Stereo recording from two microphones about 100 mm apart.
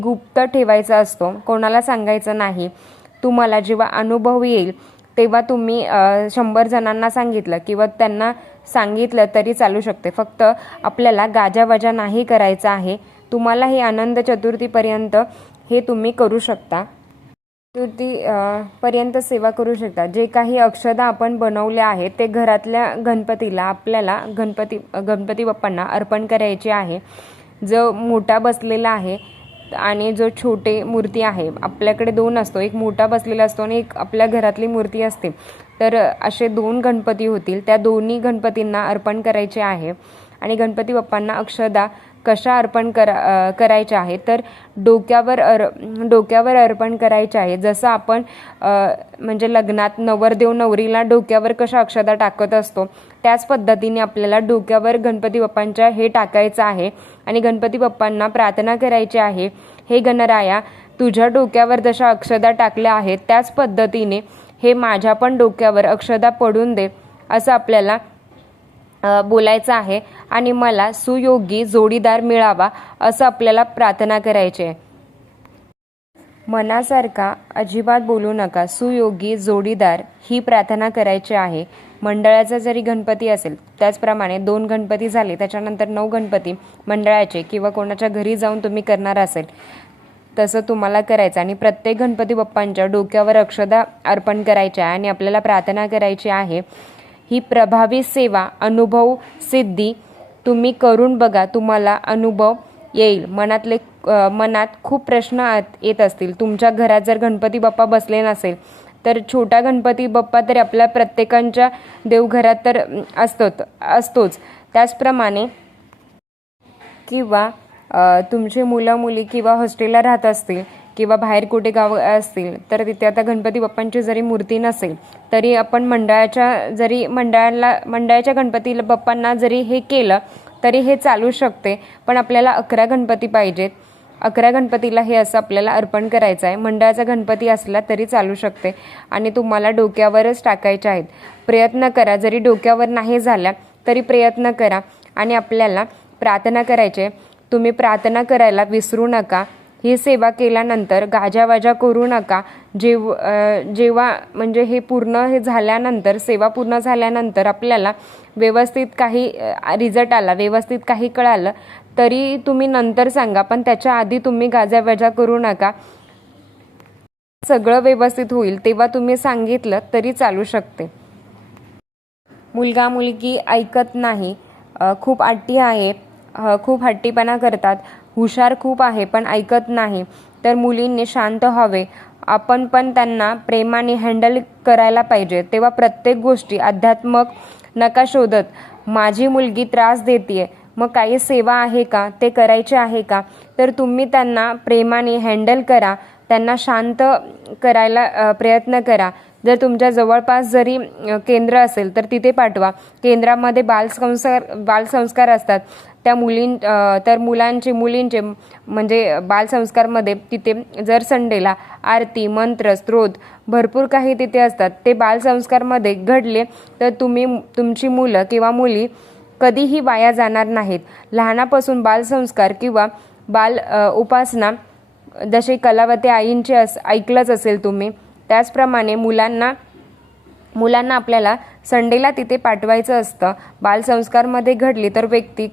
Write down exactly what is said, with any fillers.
गुप्त ठेवायचा असतो, कोणाला सांगायचं नाही. तुम्हाला जेव्हा अनुभव येईल तेव्हा तुम्ही शंभर जणांना सांगितलं किंवा त्यांना सांगितलं तरी चालू शकते. फक्त आपल्याला गाजावाजा नाही करायचा आहे. तुम्हाला हे अनंत चतुर्थीपर्यंत हे तुम्ही करू शकता, चतुर्थी पर्यंत सेवा करू शकता. जे काही अक्षदा आपण बनवल्या आहेत ते घरातल्या गणपतीला आपल्याला गणपती गणपती बाप्पांना अर्पण करायचे आहे. जो मोठा बसलेला आहे आणि जो छोटे मूर्ती आहे, आपल्याकडे दोन असतो, एक मोठा बसलेला असतो आणि एक आपल्या घरातली मूर्ती असते. तर असे दोन गणपती होतील, त्या दोन्ही गणपतींना अर्पण करायचे आहे. आणि गणपती बाप्पांना अक्षदा कशा अर्पण करा करायच्या आहे तर डोक्यावर अर डोक्यावर अर्पण करायचे आहे. जसं आपण म्हणजे लग्नात नवरदेव नवरीला डोक्यावर कशा अक्षदा टाकत असतो त्याच पद्धतीने आपल्याला डोक्यावर गणपती बाप्पांच्या हे टाकायचं आहे. आणि गणपती बाप्पांना प्रार्थना करायची आहे, हे गणराया तुझ्या डोक्यावर जशा अक्षदा टाकल्या आहेत त्याच पद्धतीने हे माझ्या पण डोक्यावर अक्षदा पडून दे, असं आपल्याला बोलायचं आहे. आणि मला सुयोगी जोडीदार मिळावा असं आपल्याला प्रार्थना करायची आहे. मनासारखा अजिबात बोलू नका, सुयोगी जोडीदार ही प्रार्थना करायची आहे. मंडळाचा जरी गणपती असेल त्याचप्रमाणे दोन गणपती झाले त्याच्यानंतर नऊ गणपती मंडळाचे किंवा कोणाच्या घरी जाऊन तुम्ही करणार असेल तसं तुम्हाला करायचं. आणि प्रत्येक गणपती बाप्पांच्या डोक्यावर अक्षदा अर्पण करायच्या आहे आणि आपल्याला प्रार्थना करायची आहे. ही प्रभावी सेवा अनुभव सिद्धी तुम्ही करून बघा, तुम्हाला अनुभव येईल. मनातले मनात खूप प्रश्न येत असतील. तुमच्या घरात जर गणपती बाप्पा बसले नसेल तर छोटा गणपती बाप्पा तरी आपल्या प्रत्येकांच्या देवघरात तर असतोच असतोच त्याचप्रमाणे किंवा तुमचे मुलं मुली किंवा हॉस्टेलला राहत असतील किंवा बाहेर कुठे गाव असतील तर तिथे आता गणपती बाप्पांची जरी मूर्ती नसेल तरी आपण मंडळाच्या जरी मंडळाला मंडळाच्या गणपती बाप्पांना जरी हे केलं तरी हे चालू शकते. पण आपल्याला अकरा गणपती पाहिजेत. अकरा गणपतीला हे असं आपल्याला अर्पण करायचं आहे. मंडळाचा गणपती असला तरी चालू शकते आणि तुम्हाला डोक्यावरच टाकायचे आहेत. प्रयत्न करा, जरी डोक्यावर नाही झाला तरी प्रयत्न करा. आणि आपल्याला प्रार्थना करायचे, तुम्ही प्रार्थना करायला विसरू नका. ही सेवा केल्यानंतर गाजावाजा करू नका. जेव जेव्हा म्हणजे हे पूर्ण हे झाल्यानंतर सेवा पूर्ण झाल्यानंतर आपल्याला व्यवस्थित काही रिझल्ट आला, व्यवस्थित काही कळालं तरी तुम्ही नंतर सांगा, पण त्याच्या आधी तुम्ही गाजावाजा करू नका. सगळं व्यवस्थित होईल तेव्हा तुम्ही सांगितलं तरी चालू शकते. मुलगा मुलगी ऐकत नाही, खूप आट्टी आहे, खूप हट्टीपणा करतात, हुशार खूप आहे पण ऐकत नाही, तर मुलींनी शांत व्हावे. आपण पण त्यांना प्रेमाने हँडल करायला पाहिजे. तेव्हा प्रत्येक गोष्टी अध्यात्मक नका शोधत. माझी मुलगी त्रास देते, मग काही सेवा आहे का, ते करायचे आहे का, तर तुम्ही त्यांना प्रेमाने हँडल करा, त्यांना शांत करायला प्रयत्न करा. जर तुमच्या जवळपास जरी केंद्र असेल तर तिथे पाठवा. केंद्रामध्ये बालसंस्कार बालसंस्कार असतात, त्या मुलीं तर मुलांचे मुलींचे म्हणजे बालसंस्कारमध्ये तिथे जर संडेला आरती मंत्र स्तोत्र भरपूर काही तिथे असतात. ते बालसंस्कारमध्ये घडले तर तुम्ही तुमची मुलं किंवा मुली कधीही वाया जाणार नाहीत. लहानापासून बालसंस्कार किंवा बाल उपासना जसे कलावती आईंचे अस ऐकलंच असेल तुम्ही, त्याचप्रमाणे मुलांना मुलांना आपल्याला संडेला तिथे पाठवायचं असतं. बालसंस्कारमध्ये घडली तर व्यक्ती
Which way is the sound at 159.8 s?
45° right (ahead or behind).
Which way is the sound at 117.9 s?
30° left (ahead or behind).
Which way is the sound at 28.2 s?
20° left (ahead or behind).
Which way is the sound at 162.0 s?
55° right (ahead or behind).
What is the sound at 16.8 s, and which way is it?
Speech, 55° left (ahead or behind).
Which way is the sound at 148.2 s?
Centre (ahead or behind).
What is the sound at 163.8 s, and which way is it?
A woman's voice, 30° right (ahead or behind).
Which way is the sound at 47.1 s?
20° left (ahead or behind).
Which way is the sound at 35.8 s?
Centre (ahead or behind).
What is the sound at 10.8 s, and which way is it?
A woman's voice, 25° left (ahead or behind).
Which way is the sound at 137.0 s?
5° right (ahead or behind).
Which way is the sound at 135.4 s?
50° right (ahead or behind).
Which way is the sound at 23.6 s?
25° left (ahead or behind).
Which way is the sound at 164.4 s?
15° right (ahead or behind).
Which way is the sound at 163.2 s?
40° right (ahead or behind).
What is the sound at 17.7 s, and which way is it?
A woman's voice, 35° left (ahead or behind).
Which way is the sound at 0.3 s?
20° left (ahead or behind).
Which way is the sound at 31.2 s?
20° left (ahead or behind).